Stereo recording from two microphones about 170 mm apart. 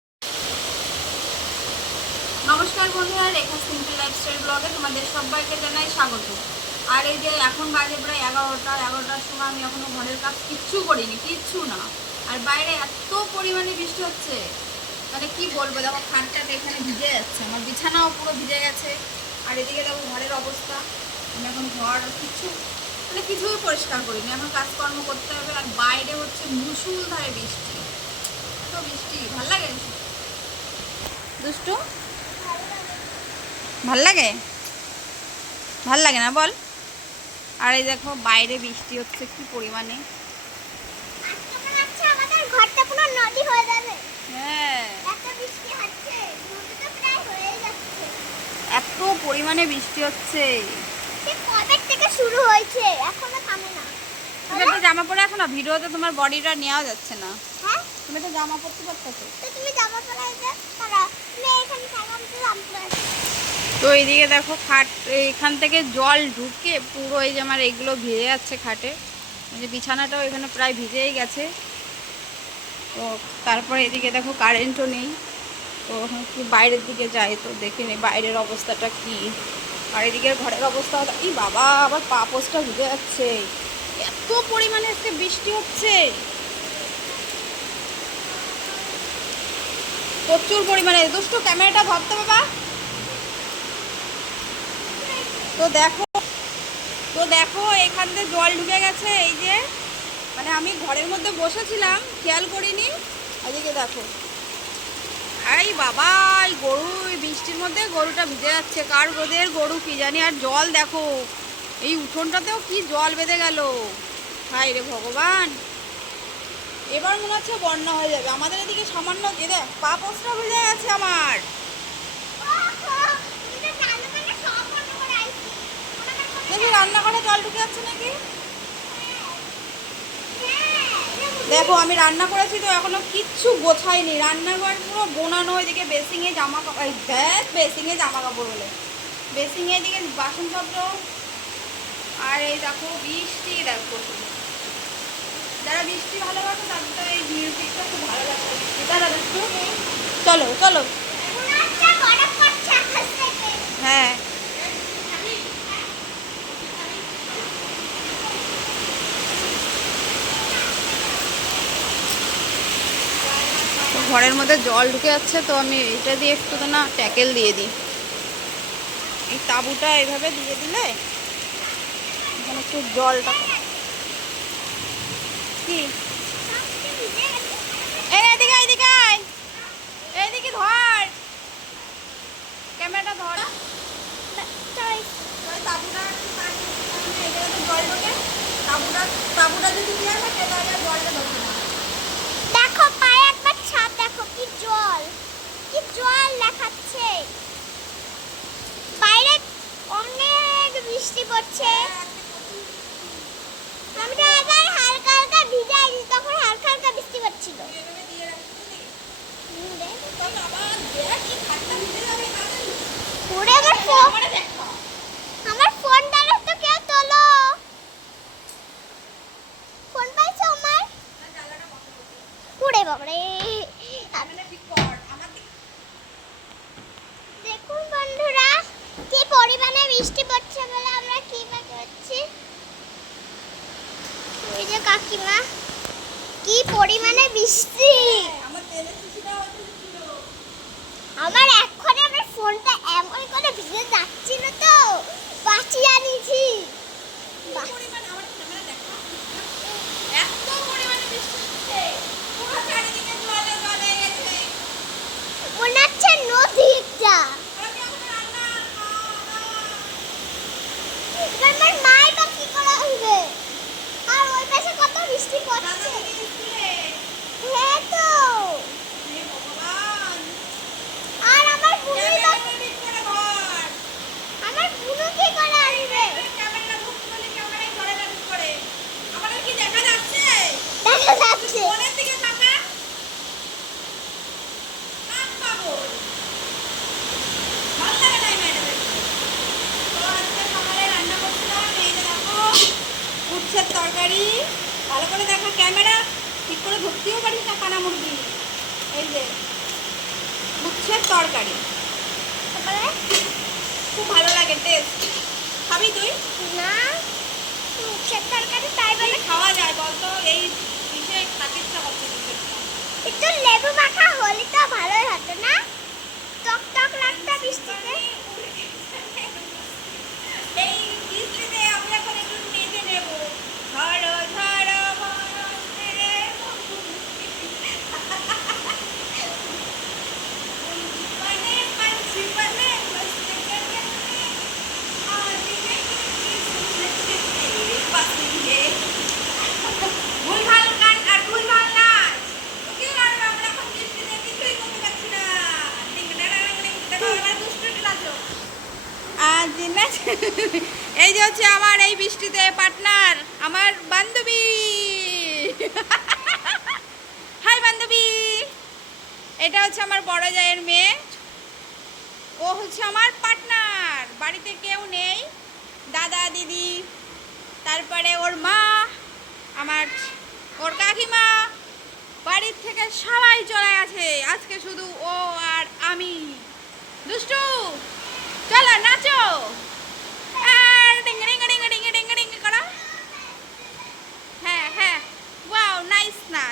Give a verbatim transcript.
নমস্কার বন্ধুরা, রেখা simple lifestyle ব্লগে তোমাদের সবাইকে জানাই স্বাগত। আর এই যে এখন বাজে প্রায় এগারোটা এগারোটার সময় আমি এখনও ঘরের কাজ কিচ্ছু করিনি, কিচ্ছু না। আর বাইরে এত পরিমাণে বৃষ্টি হচ্ছে, মানে কি বলবো। দেখো খাটটাতে এখানে ভিজে যাচ্ছে, আমার বিছানাও পুরো ভিজে গেছে। আর এদিকে দেখো ঘরের অবস্থা, আমি এখন ঘর কিছু মানে কিছুই পরিষ্কার করিনি, এখন কাজকর্ম করতে হবে। আর বাইরে হচ্ছে মুষলধারে বৃষ্টি, এত বৃষ্টি ভাল লাগে দুষ্টু? ভাল লাগে? ভাল লাগে না বল? আর এই দেখো বাইরে বৃষ্টি হচ্ছে কি পরিমাণে। হ্যাঁ এত পরিমাণে বৃষ্টি হচ্ছে, কবে থেকে শুরু হয়েছে এখনো থামে না। তুমি তো জামা পরে এখন ভিডিওতে তোমার বডিটা নেওয়া যাচ্ছে না। হ্যাঁ তুমি তো জামা পরতে পারছো, তো তুমি জামা পরে তারা তুমি এখানে সামনে জামা। তো এইদিকে দেখো খাট এখান থেকে জল ঢুকে পুরো এই যে আমার এগুলো ভিজে যাচ্ছে খাটে, যে বিছানাটাও এখানে প্রায় ভিজেই গেছে। তো তারপরে এদিকে দেখো কারেন্টও নেই, তো কি বাইরের দিকে যাই তো দেখে নেই বাইরের অবস্থাটা কি। আর এদিকে ঘরের অবস্থা, এই বাবা আবার পা পোস্টটা ভিজে যাচ্ছে, এত পরিমাণে আজকে বৃষ্টি হচ্ছে, প্রচুর পরিমাণে। দুষ্টু ক্যামেরাটা ধরতে বাবা। তো দেখো তো দেখো এখান থেকে জল ঢুকে গেছে, এই যে মানে আমি ঘরের মধ্যে বসেছিলাম খেয়াল করিনি, এদিকে দেখো। এই বাবা এই গরু বৃষ্টির মধ্যে গরুটা ভিজে যাচ্ছে, কার গোদের গরু কি জানি। আর জল দেখো এই উঠোনটাতেও কি জল বেঁধে গেল, হাই রে ভগবান। এবার মনে হচ্ছে বন্যা হয়ে যাবে আমাদের এদিকে। সামান্য দেখ পা পোস্টটা ভিজে গেছে আমার। দেখি রান্নাঘরে জল ঢুকে যাচ্ছে নাকি। দেখো আমি রান্না করেছি তো এখনো কিচ্ছু গোছাইনি, রান্নাঘর পুরো বোনানো। এদিকে বেসিংয়ে জামা কাপড়, ব্যাস বেসিংয়ে জামা কাপড় হলে বেসিংয়ে এদিকে বাসনপত্র। আর এই দেখো বৃষ্টি, দেখো যারা বৃষ্টি ভালোবাসে তাদের তো এই মিউজিকটা খুব ভালো লাগছে। দাদা একটু চলো চলো। হ্যাঁ ঘরের মধ্যে জল ঢুকে যাচ্ছে, তো আমি এটা দিয়ে একটু না ট্যাকেল দিয়ে দিই। এই তাঁবুটা এইভাবে দিয়ে দিলে এখানে একটু জলটা কি এই এদিকে এদিকে এইদিকে ধর ক্যামেরাটা ধর। তাঁবুটা জল ঢোকে, তাঁবুটা তাঁবুটা যদি দেওয়া থাকে তাহলে জলটা ঢোকে না। দেখো পায়ে একবার ছাপ, দেখো কি জল, কি জল দেখাচ্ছে। বাইরে অনেক বৃষ্টি পড়ছে, আমরা আবার হালকা হালকা ভিজাই, তখন হালকা হালকা বৃষ্টি পড়ছিল। আমার ফোনটা তো কেউ তোলো ফোন পাইছো আমার উড়ে বাবারে দেখুন বন্ধুরা কি পরিমাণে বৃষ্টি পড়ছে বলে আমরা কি করছি ওই যে কাকিমা কি পরিমাণে বৃষ্টি আমার এখন আমার ফোনটা এমন করে ভিজে যাচ্ছিল তো বাঁচিয়ে নিয়েছি পরিমাণ আমার ক্যামেরা দেখা এত পরিমাণে বৃষ্টি হচ্ছে পুরো চারিদিকে জলে জলে গেছে মনে হচ্ছে নদীটা আমার মাই বা কি করা হবে আর ওই পাশে কত বৃষ্টি পড়ছে হ্যাঁ তো আর আমার বুড়ি আমার বুড়ো কি করে আসবে ক্যামেরা মুখ খুলে ক্যামেরায় ধরে রাখ করে আমাদের কি দেখা যাচ্ছে দেখা যাচ্ছে ফোনের দিকে তাকা কাট পাবো ভালো লাগে না ম্যাডাম তো আজকে সকালে রান্না করছিলাম এই যে দেখো উচ্ছের তরকারি ভালো করে দেখা ক্যামেরা ঠিক করে ধরতেও পারিস না কানা মুরগি এই যে উচ্ছের তরকারি খুব ভালো লাগে টেস্ট খাবি তুই না উচ্ছের তরকারি তাই বলে খাওয়া যায় বলতো এই ডিশে খেতে ইচ্ছা হচ্ছে একটু লেবু মাখা হলে তো ভালোই হতো না টক টক লাগতো বৃষ্টিতে এই বৃষ্টিতে আমি এখন একটু নেচে নেব ঝড়ো ঝড়ো বরষে রে মানে পাঁচি মানে বসতে গেলে আজকে কি পাঁচি রে ভুল ভাল গান আর ভুল ভাল নাচ ওকে আর আমরা এখন বৃষ্টিতে কিছুই করতে পারছি না আজ নাচ এই যে হচ্ছে আমার এই বৃষ্টিতে পার্টনার আমার বান্ধবী হাই বান্ধবী এটা হচ্ছে আমার বড় জায়ের মেয়ে ও হচ্ছে আমার পার্টনার বাড়িতে কেউ নেই দাদা দিদি তারপরে ওর মা আমার ওর কাকিমা বাড়ির থেকে সবাই চলে আছে আজকে শুধু ও আর আমি দুষ্টু চলো নাচো আর ডিঙ্গা ডিঙ্গা ডিঙ্গা ডিঙ্গা ডিঙ্গা ডিঙ্গা করা হ্যাঁ হ্যাঁ ওয়াও নাইস না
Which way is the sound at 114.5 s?
25° left (ahead or behind).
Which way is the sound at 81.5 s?
25° left (ahead or behind).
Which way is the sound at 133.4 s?
25° left (ahead or behind).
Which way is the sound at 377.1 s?
5° left (ahead or behind).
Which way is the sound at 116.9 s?
25° left (ahead or behind).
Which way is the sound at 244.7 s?
25° left (ahead or behind).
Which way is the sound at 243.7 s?
15° left (ahead or behind).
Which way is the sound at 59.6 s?
15° left (ahead or behind).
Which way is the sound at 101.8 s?
25° left (ahead or behind).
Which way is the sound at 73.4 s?
5° right (ahead or behind).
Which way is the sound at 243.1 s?
20° left (ahead or behind).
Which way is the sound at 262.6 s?
20° right (ahead or behind).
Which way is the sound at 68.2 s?
Centre (ahead or behind).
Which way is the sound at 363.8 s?
Centre (ahead or behind).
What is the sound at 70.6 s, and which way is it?
Speech, 10° left (ahead or behind).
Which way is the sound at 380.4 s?
10° left (ahead or behind).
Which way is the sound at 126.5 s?
20° left (ahead or behind).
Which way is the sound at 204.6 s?
10° right (ahead or behind).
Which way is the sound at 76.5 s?
25° left (ahead or behind).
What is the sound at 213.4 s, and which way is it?
Children playing, 10° left (ahead or behind).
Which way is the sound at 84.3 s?
15° left (ahead or behind).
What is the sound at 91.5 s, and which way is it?
Speech, 25° left (ahead or behind).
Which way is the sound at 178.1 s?
10° left (ahead or behind).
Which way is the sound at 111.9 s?
15° left (ahead or behind).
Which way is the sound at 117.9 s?
40° left (ahead or behind).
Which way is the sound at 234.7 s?
5° right (ahead or behind).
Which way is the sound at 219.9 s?
20° right (ahead or behind).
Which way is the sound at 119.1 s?
25° left (ahead or behind).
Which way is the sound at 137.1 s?
25° left (ahead or behind).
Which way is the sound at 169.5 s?
10° left (ahead or behind).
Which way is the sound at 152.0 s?
25° left (ahead or behind).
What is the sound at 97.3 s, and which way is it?
Speech, 15° left (ahead or behind).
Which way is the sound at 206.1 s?
20° right (ahead or behind).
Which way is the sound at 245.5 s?
10° right (ahead or behind).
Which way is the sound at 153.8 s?
20° left (ahead or behind).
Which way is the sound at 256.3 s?
20° left (ahead or behind).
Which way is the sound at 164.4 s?
20° left (ahead or behind).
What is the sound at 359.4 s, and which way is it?
A woman's voice, 10° left (ahead or behind).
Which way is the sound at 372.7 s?
15° left (ahead or behind).